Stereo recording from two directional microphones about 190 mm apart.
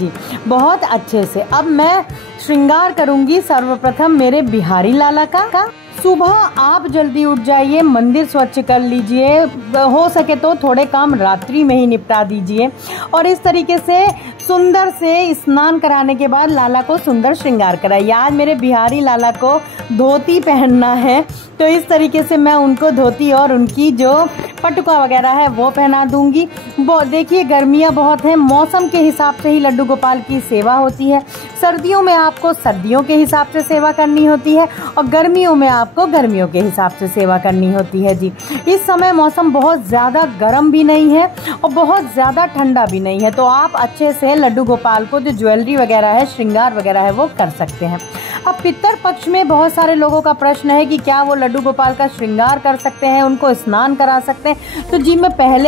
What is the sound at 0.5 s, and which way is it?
A child's voice, 25° left (ahead or behind).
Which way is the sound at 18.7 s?
30° left (ahead or behind).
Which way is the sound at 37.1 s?
20° left (ahead or behind).